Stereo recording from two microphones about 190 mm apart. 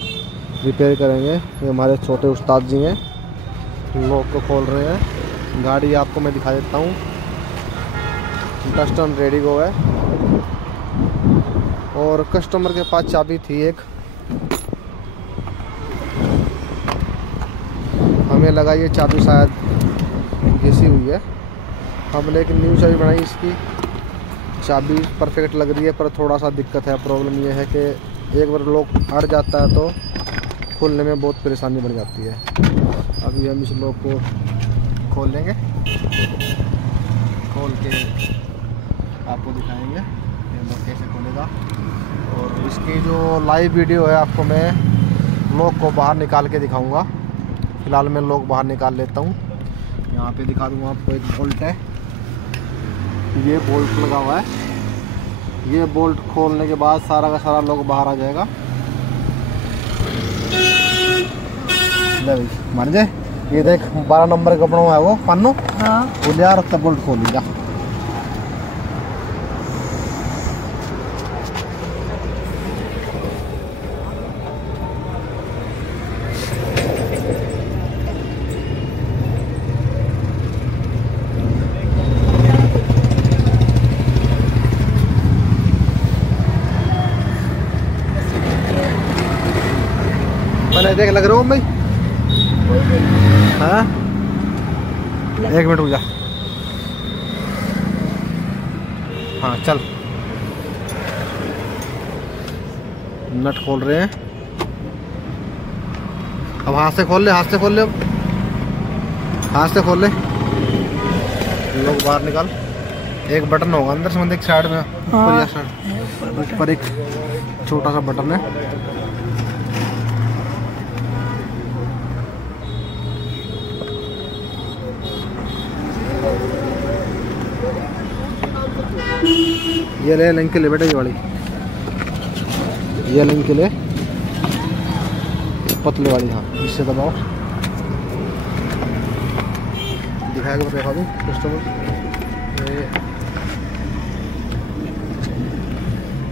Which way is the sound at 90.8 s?
5° left (ahead or behind).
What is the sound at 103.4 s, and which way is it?
Speech, centre (ahead or behind).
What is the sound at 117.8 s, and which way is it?
Speech, 15° left (ahead or behind).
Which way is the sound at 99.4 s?
Centre (ahead or behind).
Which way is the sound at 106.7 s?
Centre (ahead or behind).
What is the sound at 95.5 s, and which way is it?
Speech, 5° right (ahead or behind).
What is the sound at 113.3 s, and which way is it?
Speech, 5° left (ahead or behind).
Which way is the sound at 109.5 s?
Centre (ahead or behind).